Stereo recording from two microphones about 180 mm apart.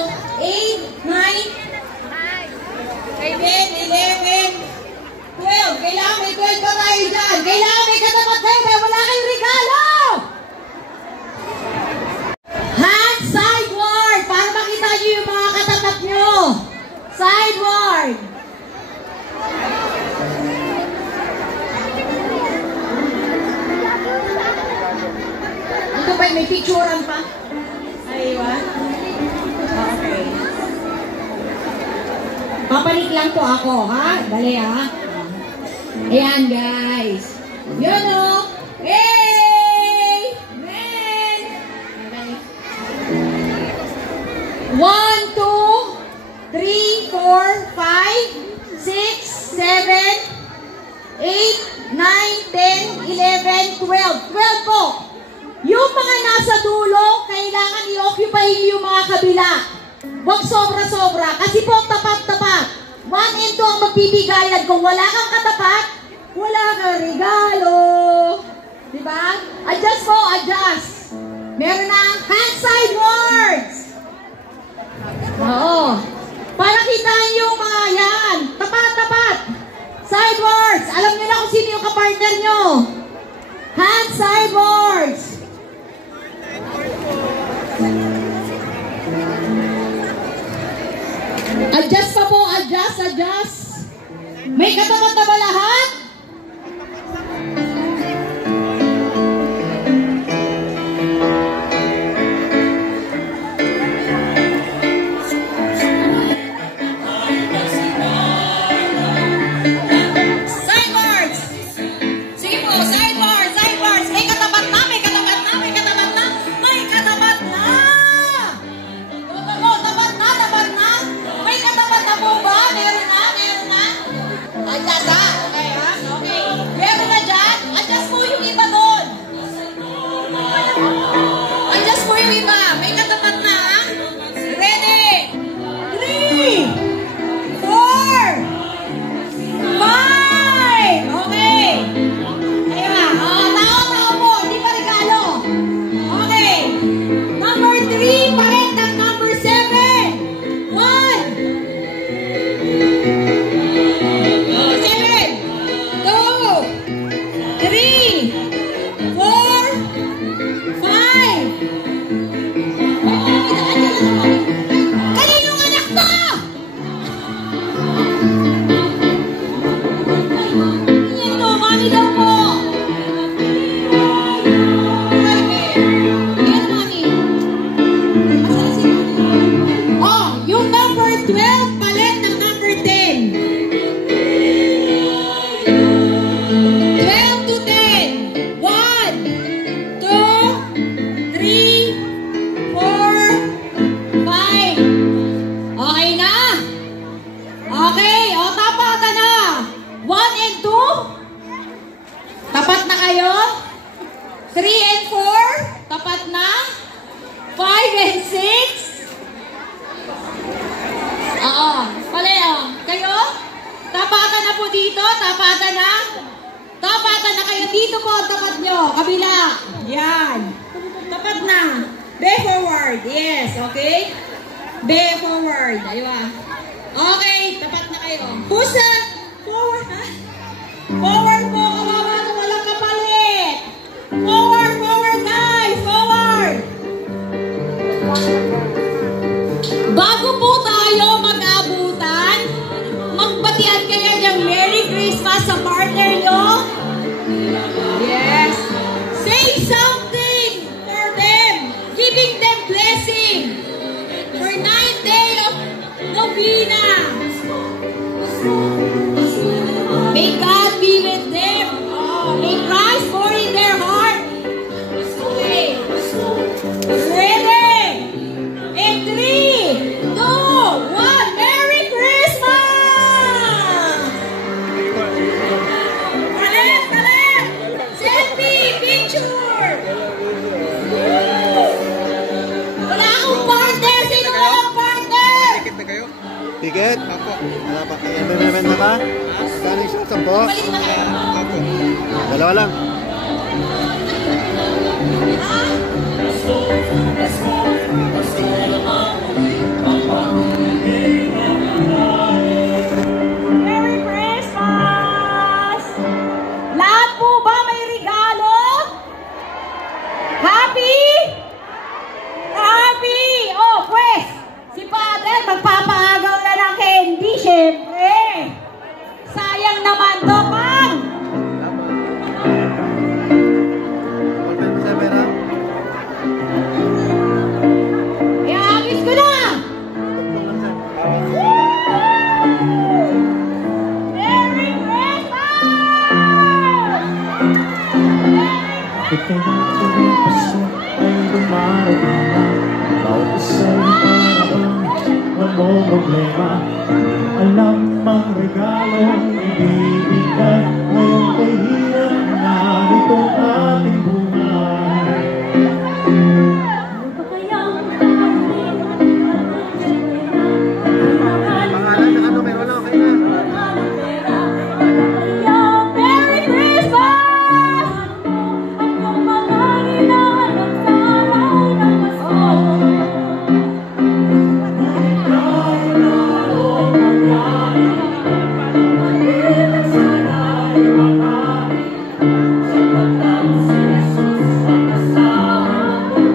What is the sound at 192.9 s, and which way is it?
Music, 25° left (ahead or behind).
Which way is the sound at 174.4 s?
10° left (ahead or behind).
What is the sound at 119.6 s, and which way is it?
Music, 30° left (ahead or behind).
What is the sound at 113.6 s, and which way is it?
Music, 40° left (ahead or behind).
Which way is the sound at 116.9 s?
60° left (ahead or behind).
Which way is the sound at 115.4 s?
75° left (ahead or behind).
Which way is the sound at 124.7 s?
30° left (ahead or behind).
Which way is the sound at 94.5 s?
45° right (ahead or behind).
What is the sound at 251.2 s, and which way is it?
Music, 70° left (ahead or behind).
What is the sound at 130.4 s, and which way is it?
Music, 35° left (ahead or behind).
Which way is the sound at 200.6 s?
Centre (ahead or behind).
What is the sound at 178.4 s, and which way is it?
Music, 15° left (ahead or behind).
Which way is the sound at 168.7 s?
25° left (ahead or behind).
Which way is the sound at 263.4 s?
10° left (ahead or behind).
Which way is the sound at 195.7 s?
30° left (ahead or behind).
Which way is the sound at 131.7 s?
85° left.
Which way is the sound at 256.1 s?
70° left (ahead or behind).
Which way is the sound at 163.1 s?
65° left (ahead or behind).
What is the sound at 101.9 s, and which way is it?
Music, 40° left (ahead or behind).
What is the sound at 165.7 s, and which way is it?
Music, 10° left (ahead or behind).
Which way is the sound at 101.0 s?
30° right (ahead or behind).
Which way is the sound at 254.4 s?
70° left (ahead or behind).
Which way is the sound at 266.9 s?
10° left (ahead or behind).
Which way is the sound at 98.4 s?
50° right (ahead or behind).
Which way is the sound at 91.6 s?
55° right (ahead or behind).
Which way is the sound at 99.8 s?
40° right (ahead or behind).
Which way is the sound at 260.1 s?
35° left (ahead or behind).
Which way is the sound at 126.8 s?
35° left (ahead or behind).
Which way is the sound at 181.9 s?
70° left (ahead or behind).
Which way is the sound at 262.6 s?
10° left (ahead or behind).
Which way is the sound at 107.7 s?
40° left (ahead or behind).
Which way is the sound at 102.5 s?
60° left (ahead or behind).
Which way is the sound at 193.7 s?
10° left (ahead or behind).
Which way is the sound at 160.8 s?
70° left (ahead or behind).